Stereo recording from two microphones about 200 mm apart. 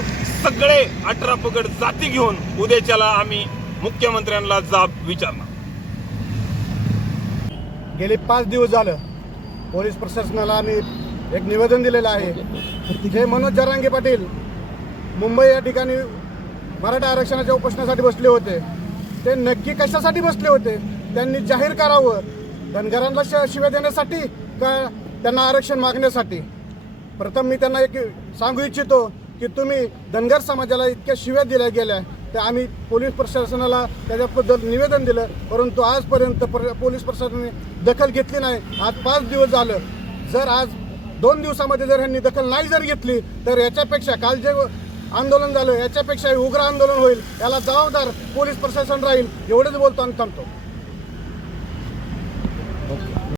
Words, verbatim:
सगळे अठरा पगड जाती घेऊन उद्याच्याला आम्ही मुख्यमंत्र्यांना जाब विचारणार. गेले पाच दिवस झालं पोलीस प्रशासनाला आम्ही एक निवेदन दिलेलं आहे. जे मनोज जरांगे पाटील मुंबई या ठिकाणी मराठा आरक्षणाच्या उपोषणासाठी बसले होते ते नक्की कशासाठी बसले होते, त्यांनी जाहीर करावं. धनगरांना शिव्या देण्यासाठी का त्यांना आरक्षण मागण्यासाठी. प्रथम मी त्यांना एक सांगू इच्छितो की तुम्ही धनगर समाजाला इतक्या शिव्या दिल्या गेल्या तर आम्ही पोलीस प्रशासनाला त्याच्याबद्दल निवेदन दिलं, परंतु आजपर्यंत पोलीस प्रशासनाने दखल घेतली नाही. आज पाच दिवस झालं. जर आज दोन दिवसामध्ये जर ह्यांनी दखल नाही जर घेतली तर याच्यापेक्षा काल जे आंदोलन झालं याच्यापेक्षा उग्र आंदोलन होईल. याला जबाबदार पोलीस प्रशासन राहील. एवढंच बोलतो आणि थांबतो.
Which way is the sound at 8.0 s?
20° left (ahead or behind).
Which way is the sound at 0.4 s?
Centre (ahead or behind).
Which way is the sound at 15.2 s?
20° left (ahead or behind).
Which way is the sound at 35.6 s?
20° left (ahead or behind).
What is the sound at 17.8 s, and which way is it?
Speech, 20° left (ahead or behind).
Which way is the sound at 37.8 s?
20° left (ahead or behind).